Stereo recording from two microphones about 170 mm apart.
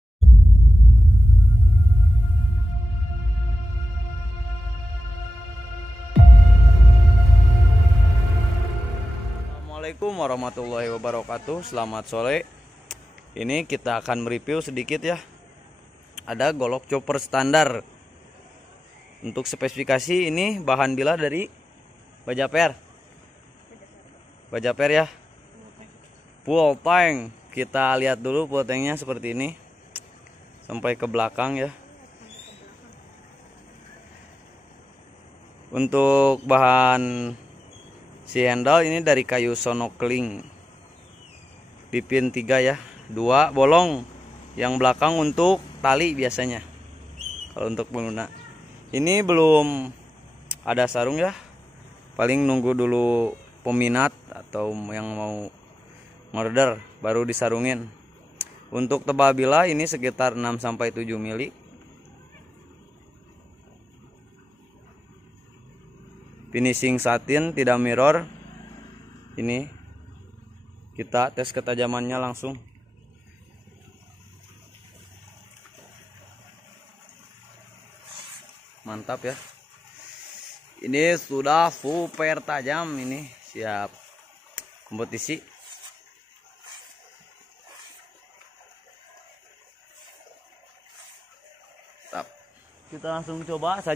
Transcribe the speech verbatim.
Assalamualaikum warahmatullahi wabarakatuh. Selamat sore. Ini kita akan mereview sedikit ya. Ada golok chopper standar. Untuk spesifikasi ini bahan bilah dari baja per. Baja per ya. Full tank. Kita lihat dulu full tanknya seperti ini. Sampai ke belakang ya. Untuk bahan si handle ini dari kayu sonokling, pipin tiga ya, dua bolong yang belakang untuk tali biasanya kalau untuk pengguna. Ini belum ada sarung ya, paling nunggu dulu peminat atau yang mau order baru disarungin. Untuk tebal bilah ini sekitar enam sampai tujuh mili. Finishing satin, tidak mirror. Ini kita tes ketajamannya langsung. Mantap ya. Ini sudah super tajam, ini siap kompetisi. Kita langsung coba saja.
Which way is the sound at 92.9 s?
5° right (ahead or behind).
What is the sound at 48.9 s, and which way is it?
Speech, 20° right (ahead or behind).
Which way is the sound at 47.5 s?
5° right (ahead or behind).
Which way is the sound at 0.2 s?
Centre (ahead or behind).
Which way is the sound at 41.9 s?
5° right (ahead or behind).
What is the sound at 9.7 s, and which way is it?
Speech, centre (ahead or behind).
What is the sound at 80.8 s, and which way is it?
Speech, centre (ahead or behind).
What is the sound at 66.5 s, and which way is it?
Speech, 10° right (ahead or behind).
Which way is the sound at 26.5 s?
Centre (ahead or behind).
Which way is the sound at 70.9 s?
20° right (ahead or behind).